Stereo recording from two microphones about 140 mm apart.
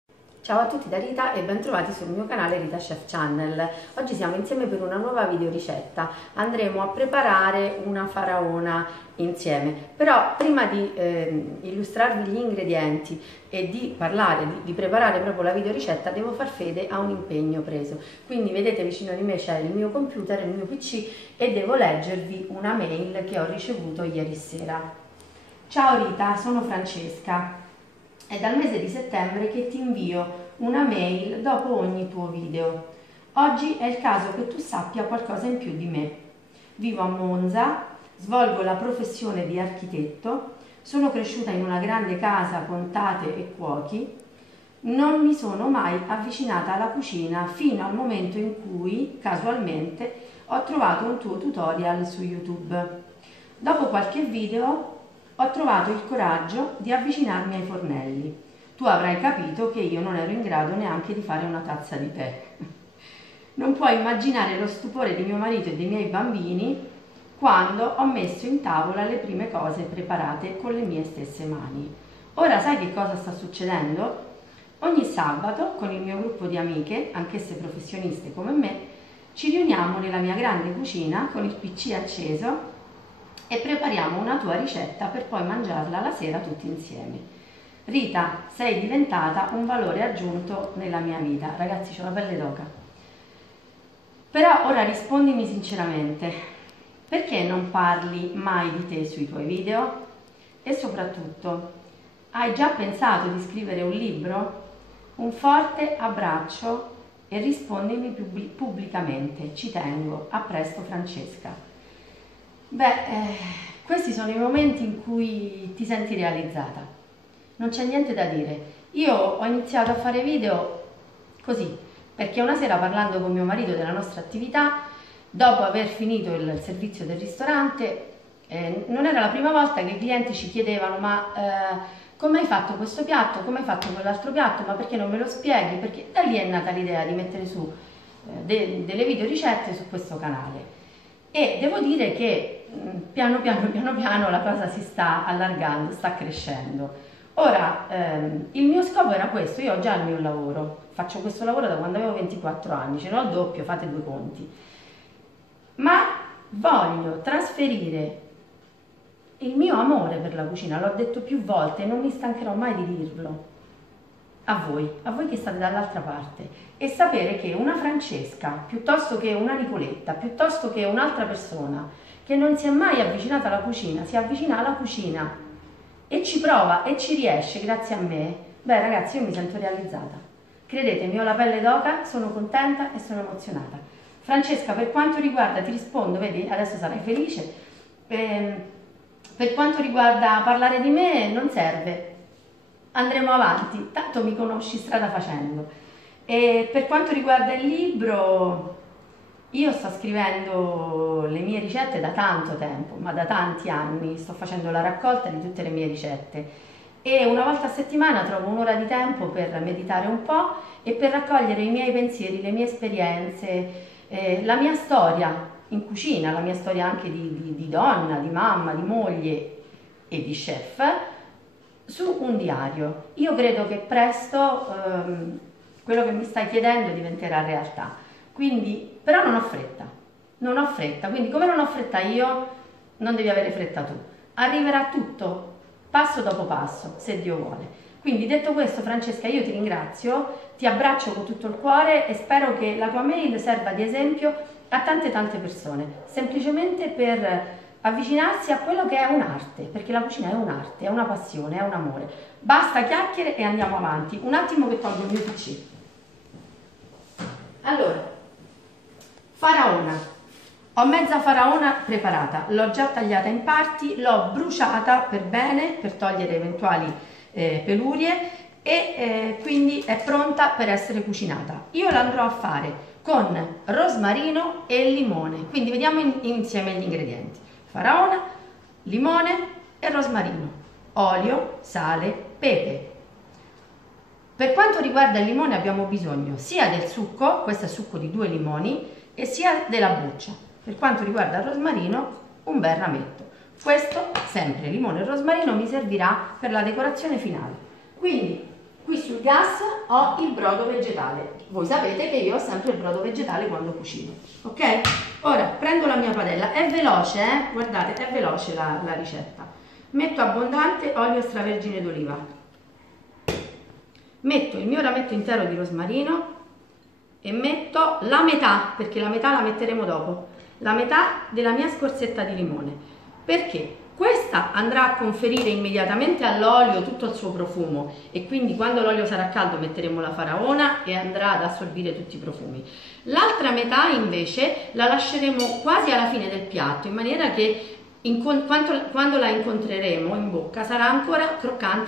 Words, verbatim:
Ciao a tutti da Rita e ben trovati sul mio canale Rita Chef Channel. Oggi siamo insieme per una nuova video ricetta. Andremo a preparare una faraona insieme, però prima di eh, illustrarvi gli ingredienti e di parlare, di, di preparare proprio la video ricetta, devo far fede a un impegno preso. Quindi vedete vicino di me c'è il mio computer, il mio P C, e devo leggervi una mail che ho ricevuto ieri sera. Ciao Rita, sono Francesca. È dal mese di settembre che ti invio una mail dopo ogni tuo video. Oggi è il caso che tu sappia qualcosa in più di me. Vivo a Monza, svolgo la professione di architetto, sono cresciuta in una grande casa con tate e cuochi, non mi sono mai avvicinata alla cucina fino al momento in cui, casualmente, ho trovato un tuo tutorial su YouTube. Dopo qualche video ho trovato il coraggio di avvicinarmi ai fornelli. Tu avrai capito che io non ero in grado neanche di fare una tazza di tè. Non puoi immaginare lo stupore di mio marito e dei miei bambini quando ho messo in tavola le prime cose preparate con le mie stesse mani. Ora sai che cosa sta succedendo? Ogni sabato con il mio gruppo di amiche, anch'esse professioniste come me, ci riuniamo nella mia grande cucina con il P C acceso e prepariamo una tua ricetta per poi mangiarla la sera tutti insieme. Rita, sei diventata un valore aggiunto nella mia vita. Ragazzi, c'ho la pelle d'oca. Però ora rispondimi sinceramente, perché non parli mai di te sui tuoi video? E soprattutto, hai già pensato di scrivere un libro? Un forte abbraccio e rispondimi pubblicamente. Ci tengo. A presto, Francesca. Beh, eh, questi sono i momenti in cui ti senti realizzata. Non c'è niente da dire. Io ho iniziato a fare video così, perché una sera parlando con mio marito della nostra attività, dopo aver finito il servizio del ristorante, eh, non era la prima volta che i clienti ci chiedevano ma eh, come hai fatto questo piatto, come hai fatto quell'altro piatto, ma perché non me lo spieghi? Perché da lì è nata l'idea di mettere su eh, de delle video ricette su questo canale. E devo dire che piano piano piano piano la cosa si sta allargando, sta crescendo. Ora, ehm, il mio scopo era questo. Io ho già il mio lavoro, faccio questo lavoro da quando avevo ventiquattro anni, ce n'ho il doppio, fate due conti, ma voglio trasferire il mio amore per la cucina, l'ho detto più volte e non mi stancherò mai di dirvelo, a voi, a voi che state dall'altra parte, e sapere che una Francesca, piuttosto che una Nicoletta, piuttosto che un'altra persona che non si è mai avvicinata alla cucina, si avvicina alla cucina e ci prova e ci riesce grazie a me, beh ragazzi, io mi sento realizzata. Credetemi, ho la pelle d'oca, sono contenta e sono emozionata. Francesca, per quanto riguarda, ti rispondo, vedi, adesso sarai felice, ehm, per quanto riguarda parlare di me non serve, andremo avanti, tanto mi conosci strada facendo. E per quanto riguarda il libro, io sto scrivendo le mie ricette da tanto tempo, ma da tanti anni, sto facendo la raccolta di tutte le mie ricette e una volta a settimana trovo un'ora di tempo per meditare un po' e per raccogliere i miei pensieri, le mie esperienze, eh, la mia storia in cucina, la mia storia anche di, di, di donna, di mamma, di moglie e di chef, su un diario. Io credo che presto ehm, quello che mi stai chiedendo diventerà realtà, quindi, però non ho fretta, non ho fretta, quindi come non ho fretta io, non devi avere fretta tu, arriverà tutto passo dopo passo, se Dio vuole. Quindi detto questo, Francesca, io ti ringrazio, ti abbraccio con tutto il cuore e spero che la tua mail serva di esempio a tante tante persone, semplicemente per avvicinarsi a quello che è un'arte, perché la cucina è un'arte, è una passione, è un amore. Basta chiacchiere e andiamo avanti. Un attimo che tolgo il mio P C. Allora, faraona. Ho mezza faraona preparata, l'ho già tagliata in parti, l'ho bruciata per bene per togliere eventuali eh, pelurie e eh, quindi è pronta per essere cucinata. Io l'andrò a fare con rosmarino e limone, quindi vediamo in, insieme gli ingredienti: faraona, limone e rosmarino, olio, sale, pepe. Per quanto riguarda il limone abbiamo bisogno sia del succo, questo è succo di due limoni, e sia della buccia. Per quanto riguarda il rosmarino, un bel rametto. Questo, sempre limone e rosmarino, mi servirà per la decorazione finale. Quindi, qui sul gas ho il brodo vegetale. Voi sapete che io ho sempre il brodo vegetale quando cucino, ok? Ora, prendo la mia padella. È veloce, eh? Guardate, è veloce la, la ricetta. Metto abbondante olio extravergine d'oliva. Metto il mio rametto intero di rosmarino e metto la metà, perché la metà la metteremo dopo, la metà della mia scorzetta di limone, perché questa andrà a conferire immediatamente all'olio tutto il suo profumo e quindi quando l'olio sarà caldo metteremo la faraona e andrà ad assorbire tutti i profumi. L'altra metà invece la lasceremo quasi alla fine del piatto, in maniera che in quanto, quando la incontreremo in bocca sarà ancora croccante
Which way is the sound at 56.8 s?
Centre (ahead or behind).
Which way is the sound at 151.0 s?
10° right (ahead or behind).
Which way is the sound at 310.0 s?
Centre (ahead or behind).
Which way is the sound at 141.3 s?
10° right (ahead or behind).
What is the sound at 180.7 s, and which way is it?
A woman's voice, 10° right (ahead or behind).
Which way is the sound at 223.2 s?
10° right (ahead or behind).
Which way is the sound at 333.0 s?
5° right (ahead or behind).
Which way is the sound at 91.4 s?
10° right (ahead or behind).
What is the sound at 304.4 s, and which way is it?
A woman's voice, 10° left (ahead or behind).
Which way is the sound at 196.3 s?
5° right (ahead or behind).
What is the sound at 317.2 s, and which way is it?
A woman's voice, 5° right (ahead or behind).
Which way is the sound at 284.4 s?
5° left (ahead or behind).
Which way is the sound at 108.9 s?
10° right (ahead or behind).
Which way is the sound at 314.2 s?
10° right (ahead or behind).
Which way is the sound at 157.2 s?
10° right (ahead or behind).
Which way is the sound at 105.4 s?
5° right (ahead or behind).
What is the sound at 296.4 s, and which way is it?
A woman's voice, 5° left (ahead or behind).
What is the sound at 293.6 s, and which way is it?
Speech, 15° left (ahead or behind).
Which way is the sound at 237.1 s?
10° right (ahead or behind).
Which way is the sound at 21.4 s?
15° left (ahead or behind).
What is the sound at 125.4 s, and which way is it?
A woman's voice, 5° right (ahead or behind).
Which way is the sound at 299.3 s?
35° right (ahead or behind).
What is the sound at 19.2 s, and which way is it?
Speech, 15° left (ahead or behind).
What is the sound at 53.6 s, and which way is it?
A woman's voice, 5° right (ahead or behind).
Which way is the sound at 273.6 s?
Centre (ahead or behind).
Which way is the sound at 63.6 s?
5° right (ahead or behind).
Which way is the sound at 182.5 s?
15° right (ahead or behind).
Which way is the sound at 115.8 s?
5° right (ahead or behind).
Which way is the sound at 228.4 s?
10° right (ahead or behind).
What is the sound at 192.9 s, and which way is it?
A woman's voice, 10° right (ahead or behind).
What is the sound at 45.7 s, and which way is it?
A woman's voice, centre (ahead or behind).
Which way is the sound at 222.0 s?
5° right (ahead or behind).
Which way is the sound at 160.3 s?
10° right (ahead or behind).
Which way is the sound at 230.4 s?
5° right (ahead or behind).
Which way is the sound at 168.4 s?
10° right (ahead or behind).